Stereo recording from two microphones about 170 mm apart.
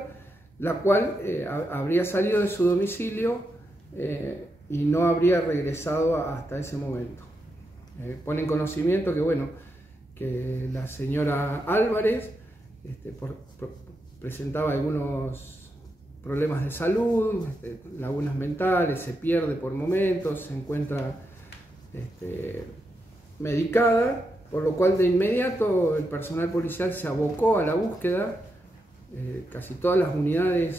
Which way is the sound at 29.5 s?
10° left (ahead or behind).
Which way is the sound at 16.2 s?
10° left (ahead or behind).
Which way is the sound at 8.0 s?
15° left (ahead or behind).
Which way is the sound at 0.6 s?
15° left (ahead or behind).